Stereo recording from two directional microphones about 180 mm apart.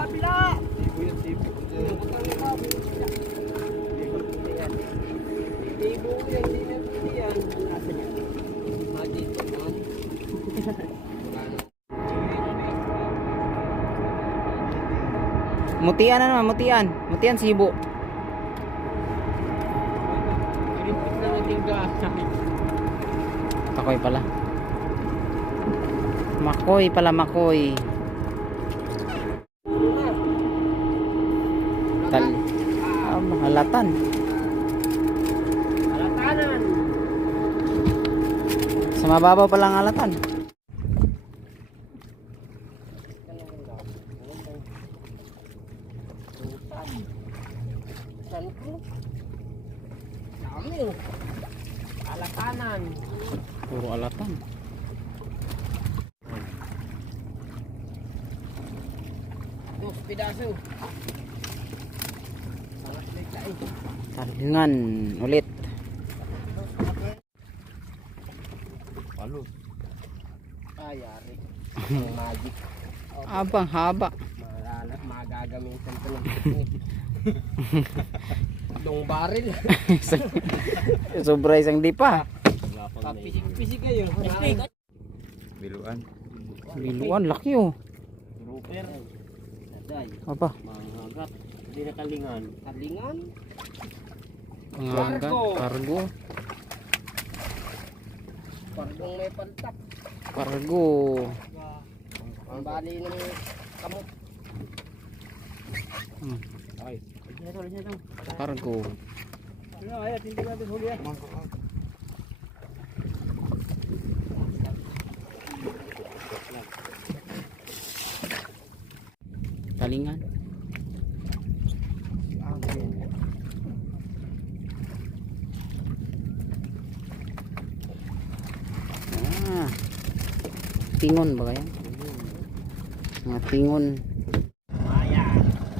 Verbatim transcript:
Kabila! Tipo yun, tipo. Tipo yan, hindi na pili yan. Nasa yan? Ah, dito man. Mutian na naman, mutian. Mutian sibo. Pinipit na natin ka. Makoy pala. Makoy pala, makoy. Tal. Ah, mahalatan. Halatanan. Sa mababaw palang halatan. Alatanan. Puro alatan. Dos pidaso. Talingan ulit. Palu. Ayari. Magic. Abang haba. Malala, magagamitan ko ng dong baril. Sobra isang dipa. Pisik-pisik kayo. Biluan. Biluan laki oh. Grouper. Apa? Mangagat. Hindi na kalingan. Kalingan? Mangagat. Cargo. Cargong may paltak. Cargo. Ang bali ng kamot. Hmm. Ay. Cargo. Ayo, tinggal natin huli ya. Talingan. Ah. Tingon ba kaya? Mga tingon. Ayan.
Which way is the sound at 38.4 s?
50° left (ahead or behind).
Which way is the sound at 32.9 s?
10° left (ahead or behind).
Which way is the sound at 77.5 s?
Centre (ahead or behind).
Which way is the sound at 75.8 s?
10° left (ahead or behind).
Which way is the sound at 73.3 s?
Centre (ahead or behind).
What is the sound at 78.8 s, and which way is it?
Speech, 25° left (ahead or behind).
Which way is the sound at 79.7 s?
5° left (ahead or behind).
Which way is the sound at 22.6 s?
5° left (ahead or behind).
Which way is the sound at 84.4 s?
25° left (ahead or behind).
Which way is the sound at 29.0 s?
5° left (ahead or behind).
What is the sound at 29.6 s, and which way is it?
Vehicle, 25° left (ahead or behind).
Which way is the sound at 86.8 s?
15° right (ahead or behind).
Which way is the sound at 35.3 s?
15° left (ahead or behind).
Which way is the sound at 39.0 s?
20° left (ahead or behind).